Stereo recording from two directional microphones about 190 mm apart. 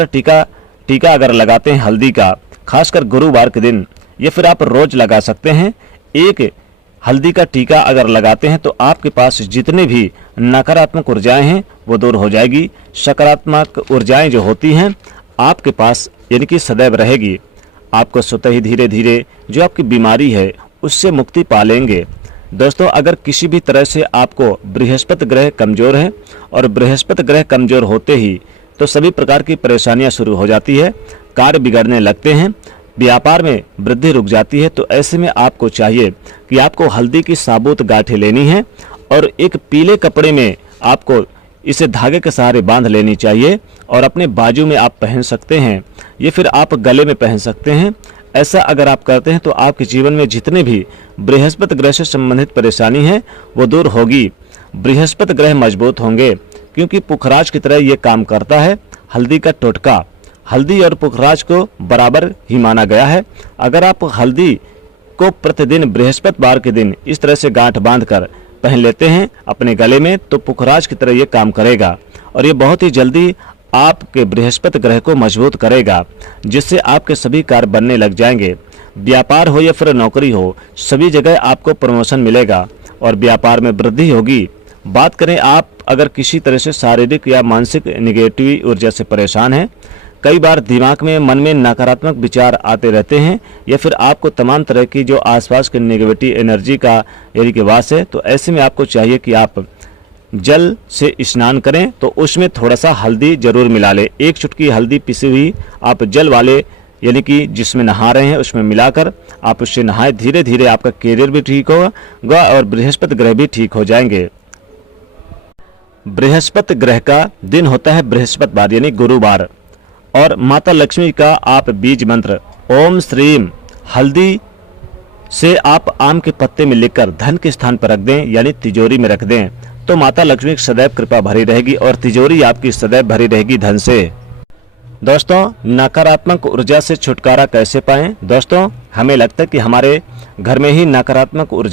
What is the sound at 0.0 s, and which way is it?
A man's voice, 40° right (ahead or behind).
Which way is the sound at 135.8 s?
50° right (ahead or behind).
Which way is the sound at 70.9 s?
40° right (ahead or behind).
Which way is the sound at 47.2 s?
40° right (ahead or behind).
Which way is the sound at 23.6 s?
40° right (ahead or behind).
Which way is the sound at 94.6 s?
40° right (ahead or behind).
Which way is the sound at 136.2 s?
40° right (ahead or behind).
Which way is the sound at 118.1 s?
40° right (ahead or behind).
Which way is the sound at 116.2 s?
40° right (ahead or behind).